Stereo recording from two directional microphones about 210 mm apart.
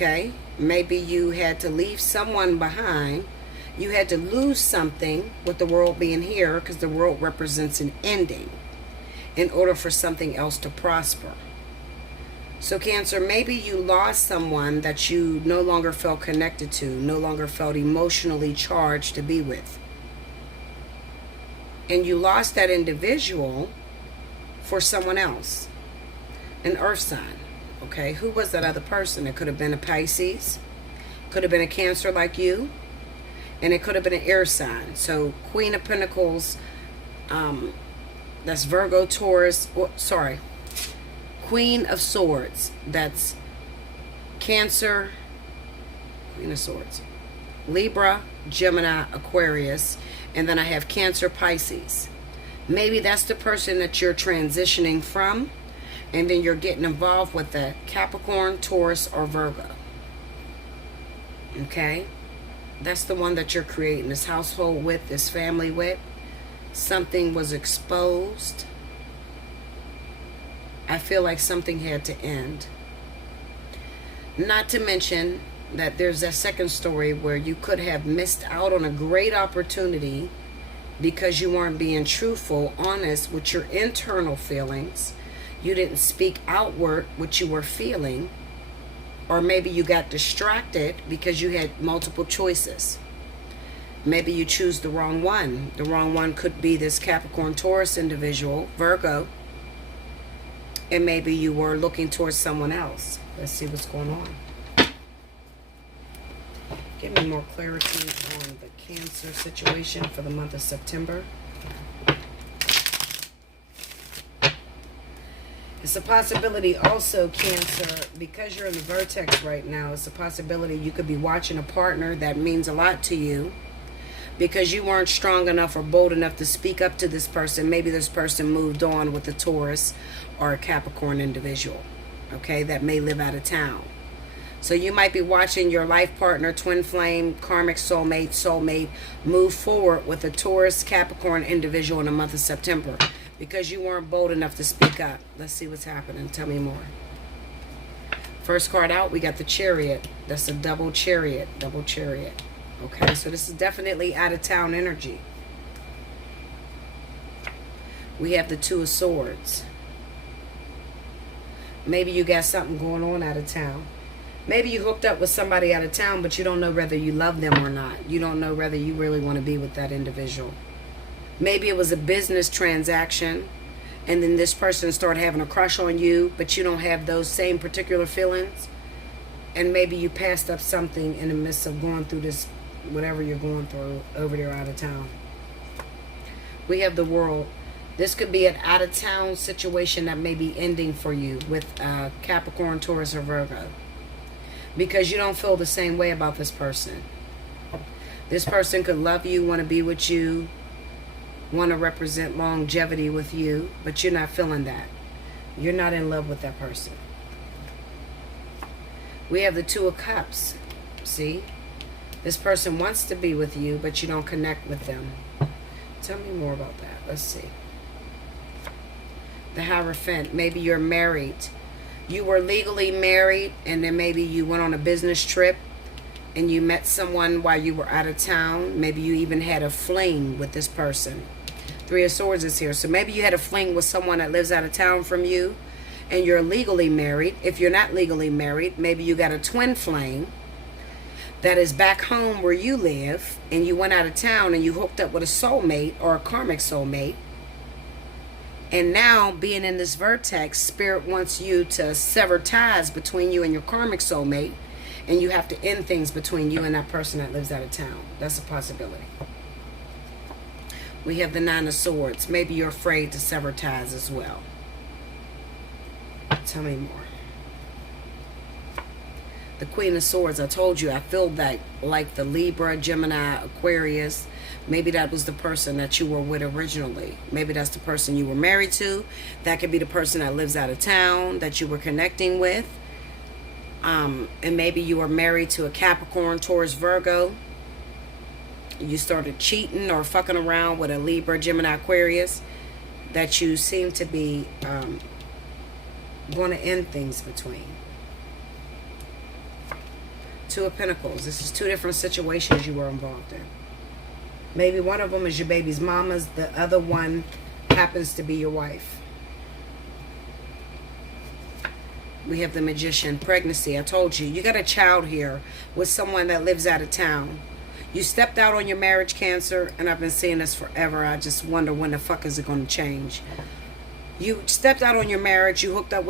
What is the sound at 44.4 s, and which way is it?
A woman's voice, 50° right (ahead or behind).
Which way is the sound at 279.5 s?
45° right (ahead or behind).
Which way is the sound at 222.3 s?
50° right (ahead or behind).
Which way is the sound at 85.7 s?
55° right (ahead or behind).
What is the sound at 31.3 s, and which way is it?
Speech, 50° right (ahead or behind).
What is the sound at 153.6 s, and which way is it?
Speech, 55° right (ahead or behind).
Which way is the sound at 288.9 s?
45° right (ahead or behind).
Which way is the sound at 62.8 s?
55° right (ahead or behind).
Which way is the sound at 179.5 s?
50° right (ahead or behind).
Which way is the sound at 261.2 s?
50° right (ahead or behind).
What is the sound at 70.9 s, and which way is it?
Speech, 55° right (ahead or behind).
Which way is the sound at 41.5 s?
55° right (ahead or behind).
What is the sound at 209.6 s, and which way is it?
Speech, 50° right (ahead or behind).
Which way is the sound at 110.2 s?
60° right (ahead or behind).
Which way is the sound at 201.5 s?
55° right (ahead or behind).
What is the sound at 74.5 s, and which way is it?
Speech, 55° right (ahead or behind).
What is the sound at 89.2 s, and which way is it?
Speech, 55° right (ahead or behind).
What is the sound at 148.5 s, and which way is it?
Speech, 50° right (ahead or behind).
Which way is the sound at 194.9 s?
55° right (ahead or behind).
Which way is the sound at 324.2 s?
50° right (ahead or behind).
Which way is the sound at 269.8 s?
50° right (ahead or behind).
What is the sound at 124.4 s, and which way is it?
Speech, 50° right (ahead or behind).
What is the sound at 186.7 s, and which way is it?
Speech, 55° right (ahead or behind).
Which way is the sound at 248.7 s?
50° right (ahead or behind).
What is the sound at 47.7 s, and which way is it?
Speech, 55° right (ahead or behind).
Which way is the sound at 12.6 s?
50° right (ahead or behind).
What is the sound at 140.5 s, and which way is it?
Speech, 50° right (ahead or behind).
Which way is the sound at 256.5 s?
55° right (ahead or behind).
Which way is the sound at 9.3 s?
50° right (ahead or behind).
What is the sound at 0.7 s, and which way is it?
A woman's voice, 50° right (ahead or behind).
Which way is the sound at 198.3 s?
55° right (ahead or behind).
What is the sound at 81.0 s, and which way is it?
Speech, 55° right (ahead or behind).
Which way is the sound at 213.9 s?
50° right (ahead or behind).